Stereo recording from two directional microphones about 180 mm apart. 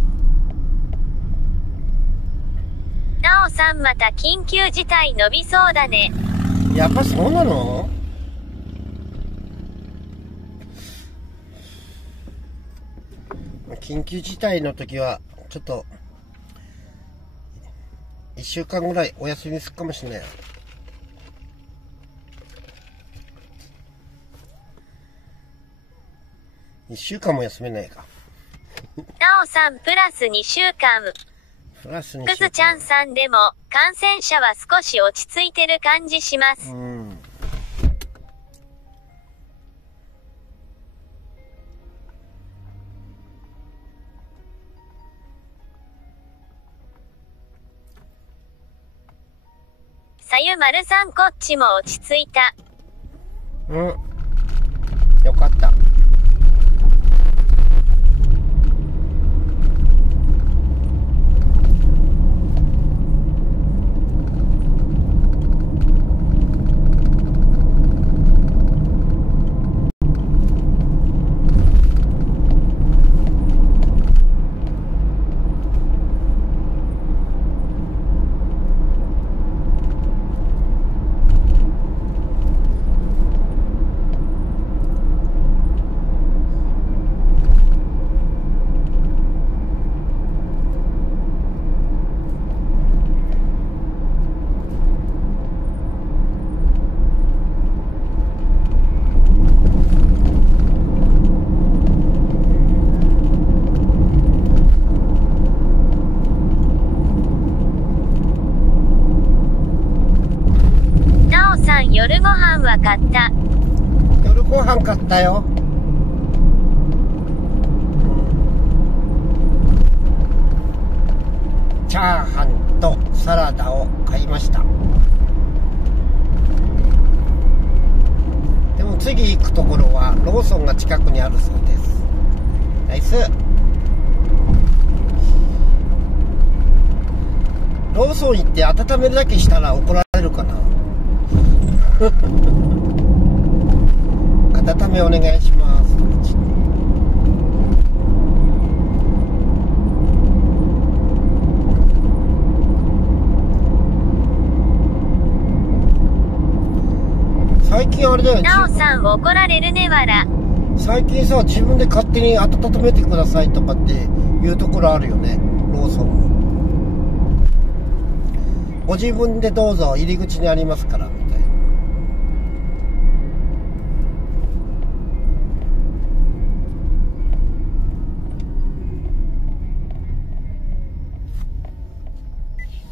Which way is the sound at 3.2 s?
70° left (ahead or behind).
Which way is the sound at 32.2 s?
75° left (ahead or behind).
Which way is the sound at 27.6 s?
5° right (ahead or behind).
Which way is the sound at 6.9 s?
25° right (ahead or behind).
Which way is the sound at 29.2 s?
70° left (ahead or behind).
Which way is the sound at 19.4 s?
Centre (ahead or behind).